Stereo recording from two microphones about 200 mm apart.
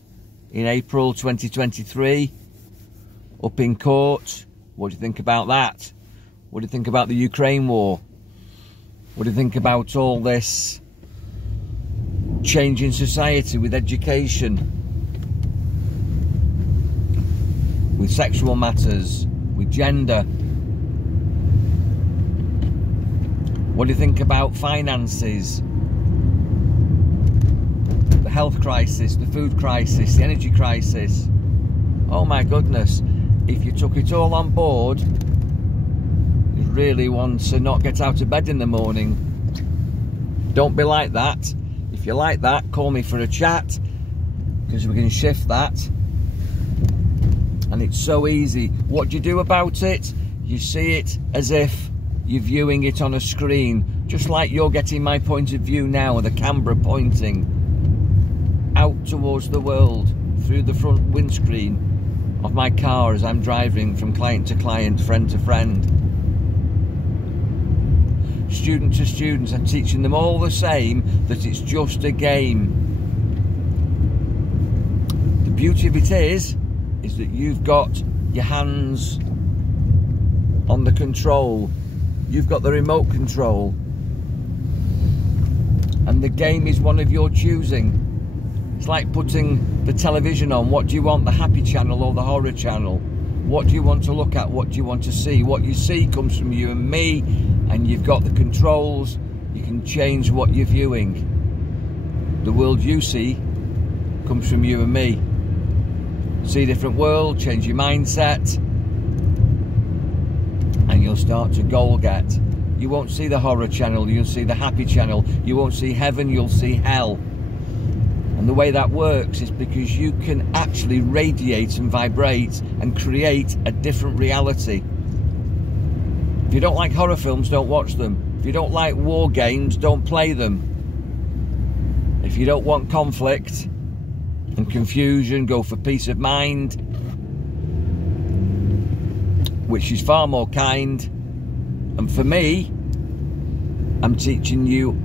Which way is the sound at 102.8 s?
45° right (ahead or behind).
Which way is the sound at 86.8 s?
10° right (ahead or behind).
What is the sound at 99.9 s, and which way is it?
Speech, 45° right (ahead or behind).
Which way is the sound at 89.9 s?
45° right (ahead or behind).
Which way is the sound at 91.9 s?
10° right (ahead or behind).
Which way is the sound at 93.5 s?
10° right (ahead or behind).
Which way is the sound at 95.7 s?
45° right (ahead or behind).